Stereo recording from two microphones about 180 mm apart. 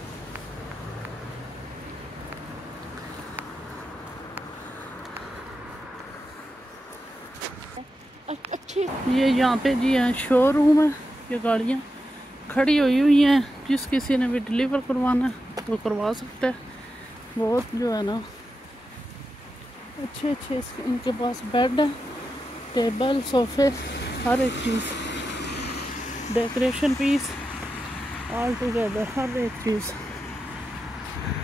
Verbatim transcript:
ये यहाँ पे जी है शोरूम है, ये गाड़ियाँ खड़ी हुई हुई हैं, जिस किसी ने भी डिलीवर करवाना है तो करवा सकता है। बहुत जो है ना अच्छे अच्छे इनके पास बेड है, टेबल, सोफे, हर एक चीज़, डेकोरेशन पीस, ऑल टुगेदर हर एक चीज़।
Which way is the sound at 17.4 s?
20° left (ahead or behind).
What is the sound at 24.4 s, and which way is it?
Vehicle, 80° left.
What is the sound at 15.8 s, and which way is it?
Speech, centre (ahead or behind).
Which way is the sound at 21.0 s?
25° left (ahead or behind).